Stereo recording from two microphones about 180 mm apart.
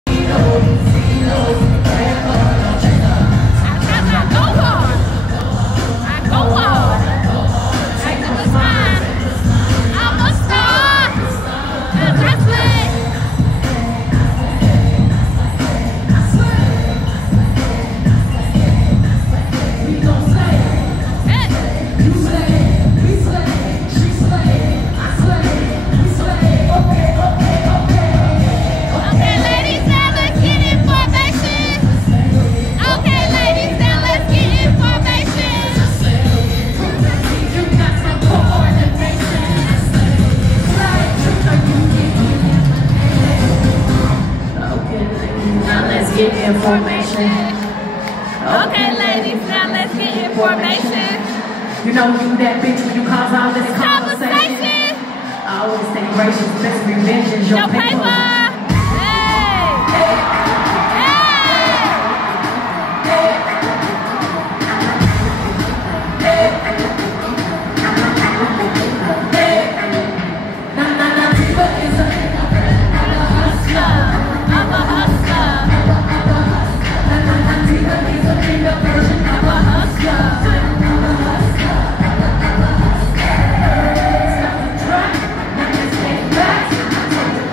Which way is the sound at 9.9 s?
5° left (ahead or behind).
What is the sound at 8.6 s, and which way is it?
Music, 5° left (ahead or behind).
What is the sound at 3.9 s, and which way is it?
Music, 10° left (ahead or behind).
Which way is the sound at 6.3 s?
10° left (ahead or behind).